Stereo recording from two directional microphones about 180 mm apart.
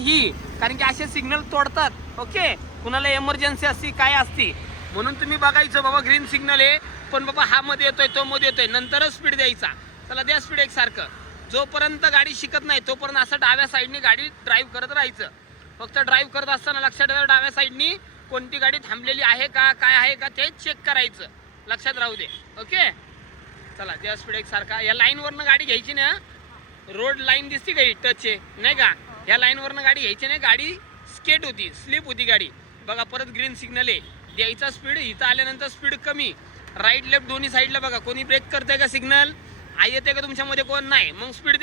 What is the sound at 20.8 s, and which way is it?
Vehicle, 25° left (ahead or behind).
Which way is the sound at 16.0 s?
30° left (ahead or behind).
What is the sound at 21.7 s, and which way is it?
Speech, 30° left (ahead or behind).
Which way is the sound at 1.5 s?
15° right (ahead or behind).